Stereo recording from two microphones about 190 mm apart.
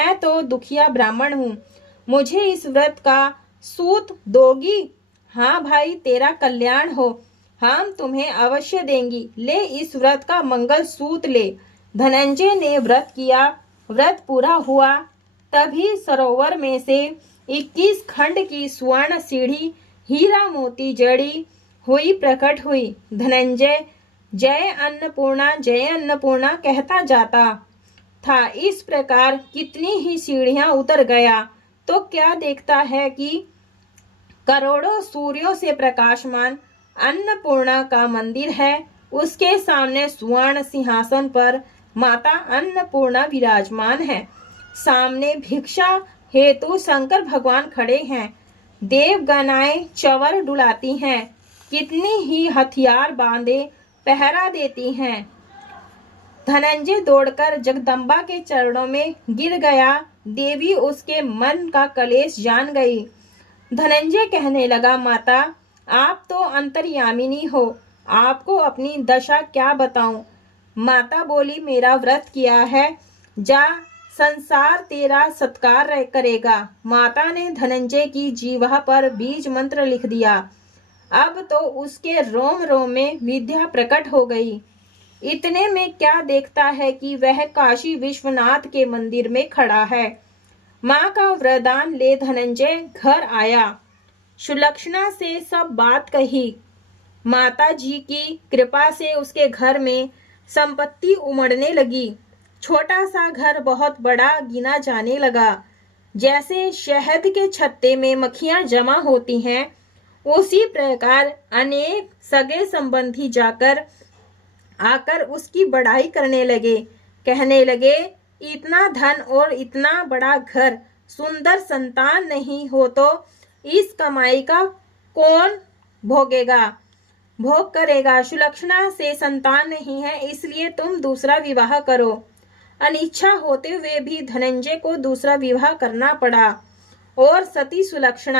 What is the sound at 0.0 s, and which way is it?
A woman's voice, 50° left (ahead or behind).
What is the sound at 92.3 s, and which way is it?
Speech, 50° left (ahead or behind).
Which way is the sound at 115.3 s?
60° left (ahead or behind).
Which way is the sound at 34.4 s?
50° left (ahead or behind).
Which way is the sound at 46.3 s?
55° left (ahead or behind).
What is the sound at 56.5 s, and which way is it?
Speech, 55° left (ahead or behind).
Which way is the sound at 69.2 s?
50° left (ahead or behind).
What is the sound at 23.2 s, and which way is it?
Speech, 50° left (ahead or behind).